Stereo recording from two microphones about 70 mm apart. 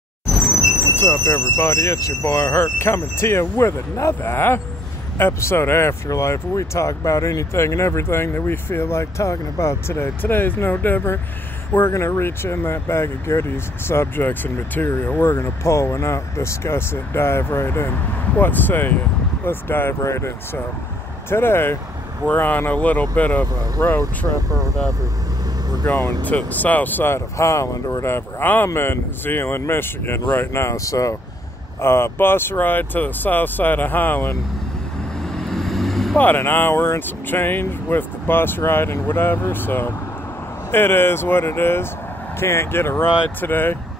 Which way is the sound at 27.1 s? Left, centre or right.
Left.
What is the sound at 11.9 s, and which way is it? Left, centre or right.
Speech, left.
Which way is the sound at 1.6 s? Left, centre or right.
Left.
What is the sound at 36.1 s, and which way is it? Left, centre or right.
Speech, left.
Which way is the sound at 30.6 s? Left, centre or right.
Left.